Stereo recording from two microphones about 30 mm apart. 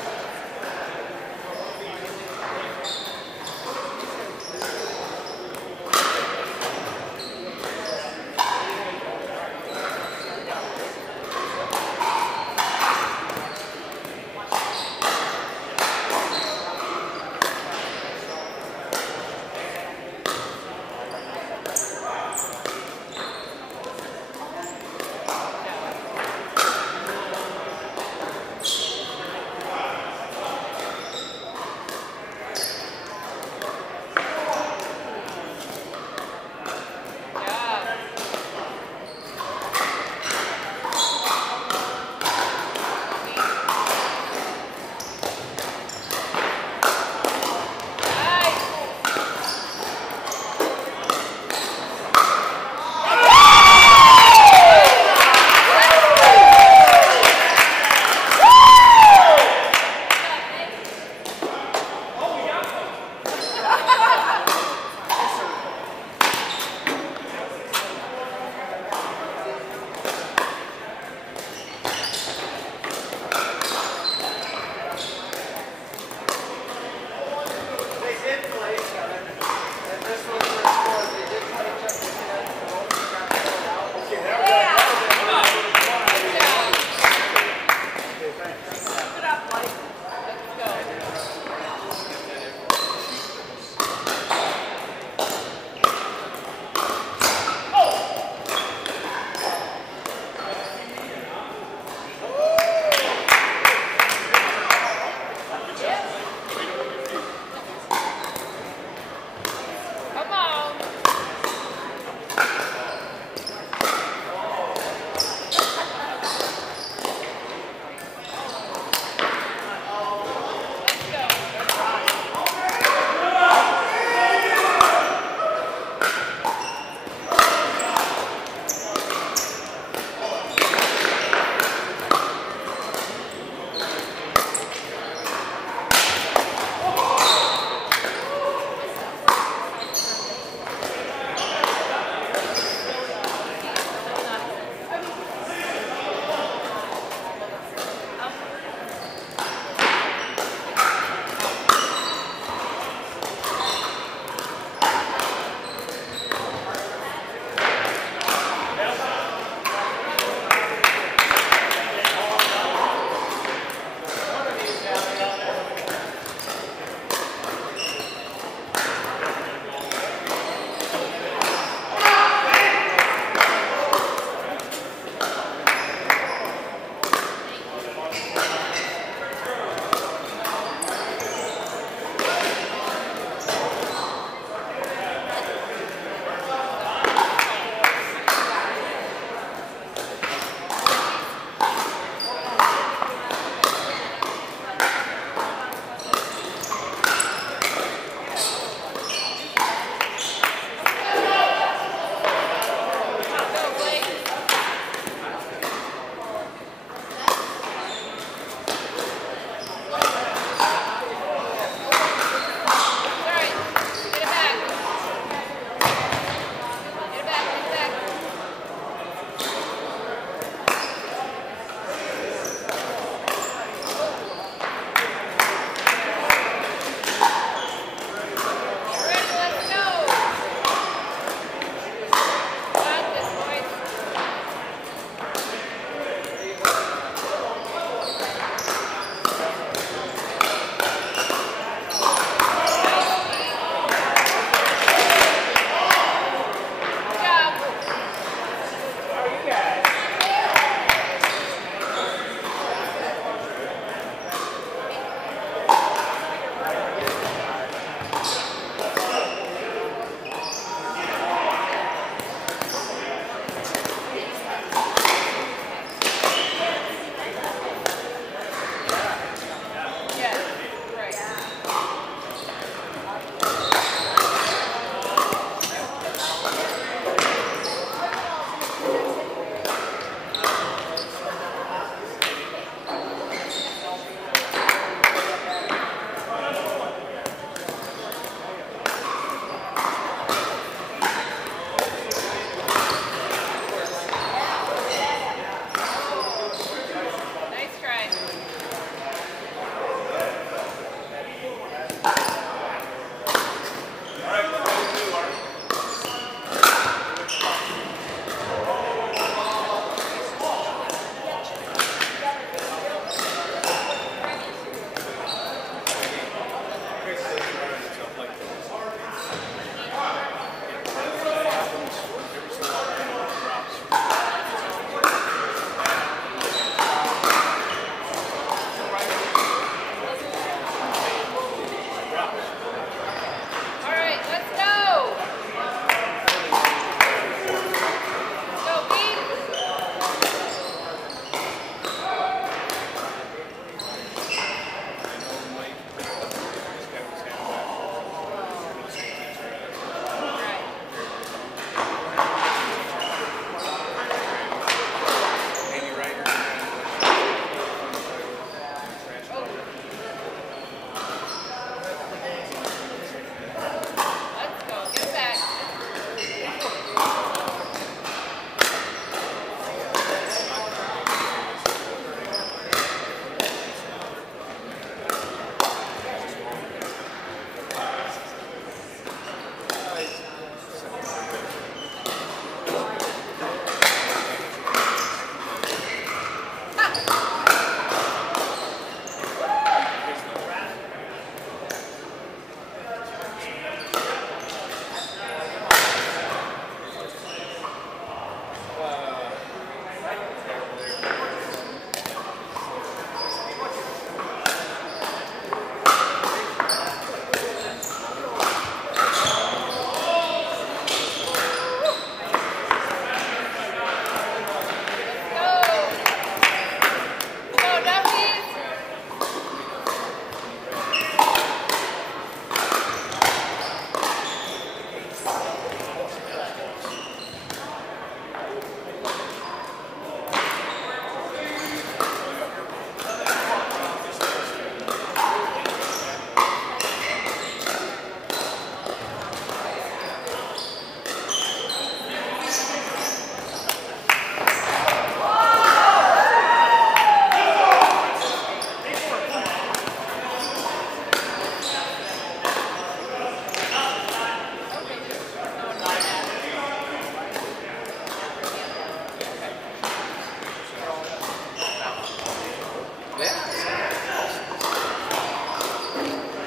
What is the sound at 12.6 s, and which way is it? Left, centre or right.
Ping, centre.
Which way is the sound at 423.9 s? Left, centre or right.
Centre.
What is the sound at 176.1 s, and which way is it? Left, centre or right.
Ping, left.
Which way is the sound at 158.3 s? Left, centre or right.
Centre.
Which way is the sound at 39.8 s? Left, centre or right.
Centre.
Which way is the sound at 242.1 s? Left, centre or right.
Centre.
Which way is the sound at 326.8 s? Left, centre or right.
Left.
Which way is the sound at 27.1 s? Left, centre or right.
Centre.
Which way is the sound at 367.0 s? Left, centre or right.
Centre.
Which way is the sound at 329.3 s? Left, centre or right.
Centre.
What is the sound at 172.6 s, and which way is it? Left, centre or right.
Ping, centre.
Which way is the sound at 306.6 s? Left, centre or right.
Centre.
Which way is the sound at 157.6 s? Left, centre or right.
Right.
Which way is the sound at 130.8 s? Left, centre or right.
Centre.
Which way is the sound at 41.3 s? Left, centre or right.
Centre.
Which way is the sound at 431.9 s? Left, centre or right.
Centre.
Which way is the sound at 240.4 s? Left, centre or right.
Centre.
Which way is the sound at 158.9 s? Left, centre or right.
Centre.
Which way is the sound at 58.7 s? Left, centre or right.
Left.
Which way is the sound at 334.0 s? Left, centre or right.
Left.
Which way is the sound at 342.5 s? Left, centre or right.
Centre.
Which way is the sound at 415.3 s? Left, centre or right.
Left.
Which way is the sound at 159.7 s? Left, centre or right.
Centre.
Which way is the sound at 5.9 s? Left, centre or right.
Centre.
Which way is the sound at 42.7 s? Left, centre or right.
Centre.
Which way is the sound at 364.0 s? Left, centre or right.
Right.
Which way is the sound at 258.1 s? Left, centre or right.
Centre.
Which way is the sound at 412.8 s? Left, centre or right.
Centre.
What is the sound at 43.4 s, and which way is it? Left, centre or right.
Tap, centre.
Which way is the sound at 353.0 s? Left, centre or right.
Centre.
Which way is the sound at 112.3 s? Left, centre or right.
Centre.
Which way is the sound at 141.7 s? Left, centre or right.
Centre.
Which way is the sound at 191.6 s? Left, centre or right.
Left.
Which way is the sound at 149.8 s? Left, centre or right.
Centre.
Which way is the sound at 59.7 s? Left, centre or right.
Centre.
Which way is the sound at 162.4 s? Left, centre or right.
Centre.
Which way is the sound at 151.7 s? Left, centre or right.
Left.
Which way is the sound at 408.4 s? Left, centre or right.
Centre.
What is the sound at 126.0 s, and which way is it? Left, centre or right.
Ping, centre.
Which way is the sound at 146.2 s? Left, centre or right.
Centre.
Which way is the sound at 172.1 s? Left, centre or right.
Centre.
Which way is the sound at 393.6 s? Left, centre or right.
Centre.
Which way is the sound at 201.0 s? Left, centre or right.
Centre.